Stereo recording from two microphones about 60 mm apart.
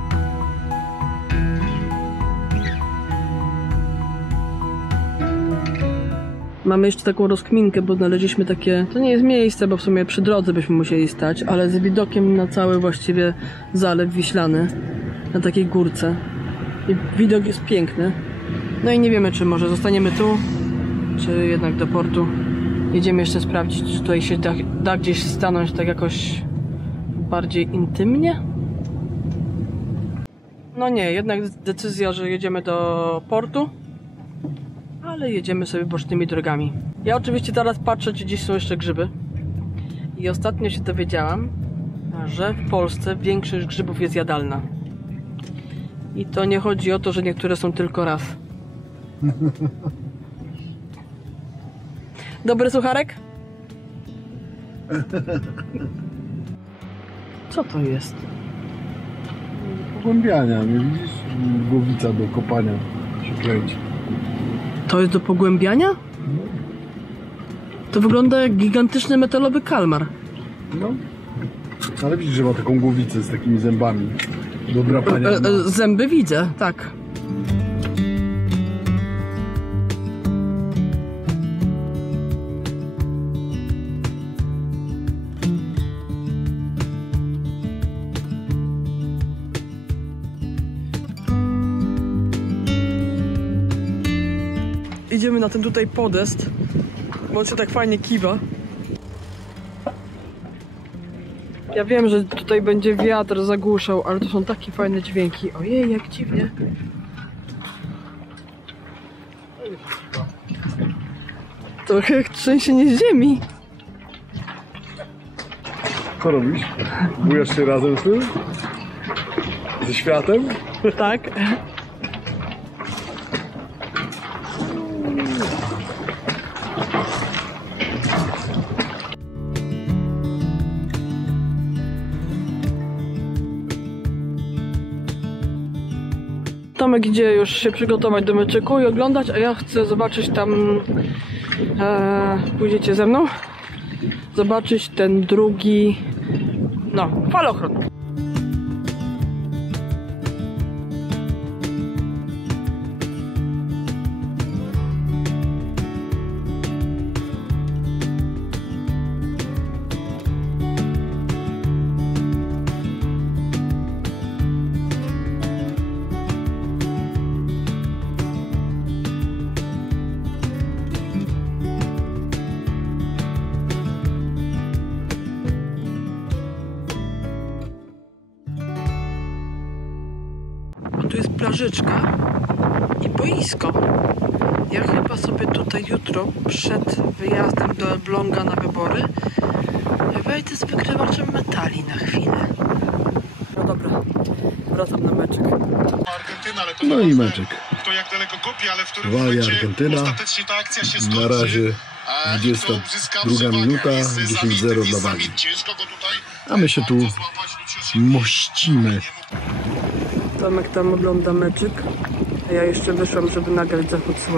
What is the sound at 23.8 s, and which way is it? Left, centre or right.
Speech, centre.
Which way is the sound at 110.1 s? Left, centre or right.
Left.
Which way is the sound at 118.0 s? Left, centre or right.
Right.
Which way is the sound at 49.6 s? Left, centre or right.
Right.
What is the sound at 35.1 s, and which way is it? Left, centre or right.
Speech, centre.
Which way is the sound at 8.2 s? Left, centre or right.
Centre.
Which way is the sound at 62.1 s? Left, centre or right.
Centre.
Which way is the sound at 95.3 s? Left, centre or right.
Right.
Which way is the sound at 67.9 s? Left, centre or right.
Centre.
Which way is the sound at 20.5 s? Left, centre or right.
Centre.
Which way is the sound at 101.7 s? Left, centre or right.
Centre.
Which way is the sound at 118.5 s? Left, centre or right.
Right.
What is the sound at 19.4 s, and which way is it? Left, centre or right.
Speech, centre.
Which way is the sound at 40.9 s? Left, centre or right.
Left.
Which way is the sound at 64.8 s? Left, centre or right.
Centre.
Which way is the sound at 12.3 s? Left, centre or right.
Centre.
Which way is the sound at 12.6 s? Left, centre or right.
Left.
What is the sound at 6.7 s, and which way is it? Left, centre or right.
Speech, left.